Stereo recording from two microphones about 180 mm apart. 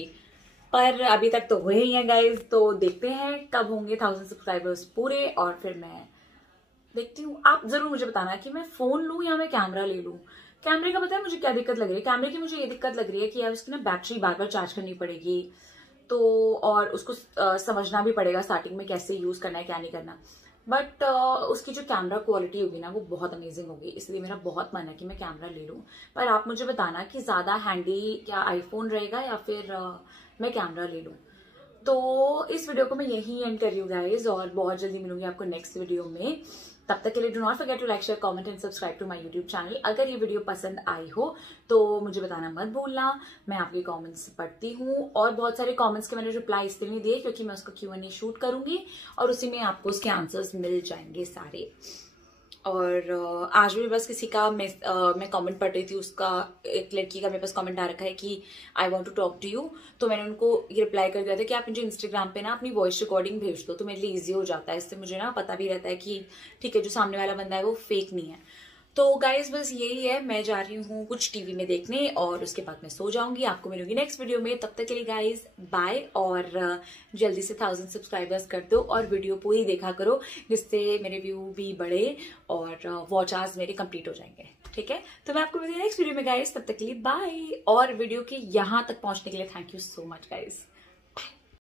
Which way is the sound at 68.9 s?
5° left (ahead or behind).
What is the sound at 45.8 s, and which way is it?
A woman's voice, 15° left (ahead or behind).